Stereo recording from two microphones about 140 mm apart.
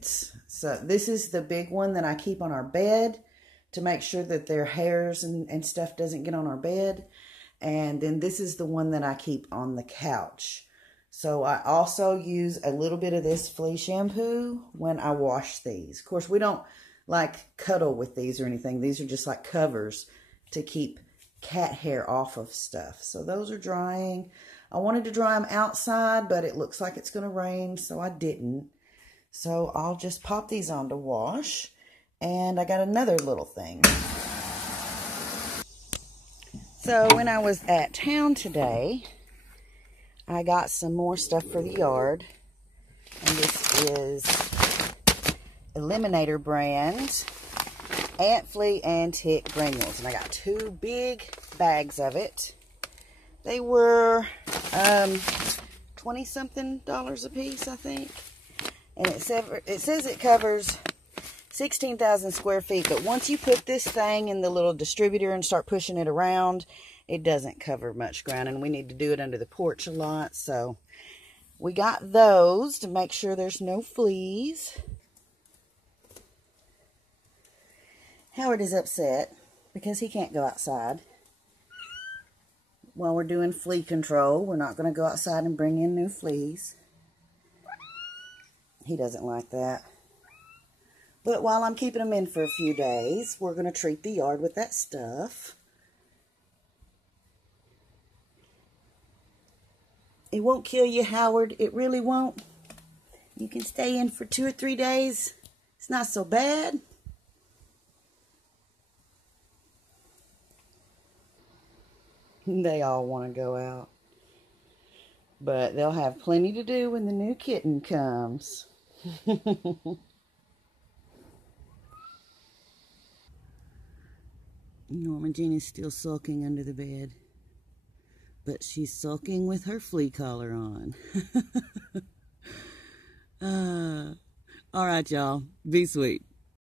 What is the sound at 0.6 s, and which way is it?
Speech, 15° right (ahead or behind).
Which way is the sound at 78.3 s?
10° right (ahead or behind).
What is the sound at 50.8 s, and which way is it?
Speech, 10° right (ahead or behind).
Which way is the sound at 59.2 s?
10° right (ahead or behind).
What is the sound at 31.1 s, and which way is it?
Speech, 30° right (ahead or behind).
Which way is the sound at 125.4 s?
20° right (ahead or behind).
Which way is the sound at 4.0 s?
15° right (ahead or behind).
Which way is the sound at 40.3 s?
5° right (ahead or behind).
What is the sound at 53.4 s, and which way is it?
Speech, 5° right (ahead or behind).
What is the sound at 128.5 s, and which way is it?
Speech, 20° right (ahead or behind).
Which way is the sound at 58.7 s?
5° left (ahead or behind).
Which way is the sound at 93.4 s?
5° right (ahead or behind).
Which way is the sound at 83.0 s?
15° right (ahead or behind).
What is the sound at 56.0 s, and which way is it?
Speech, 5° right (ahead or behind).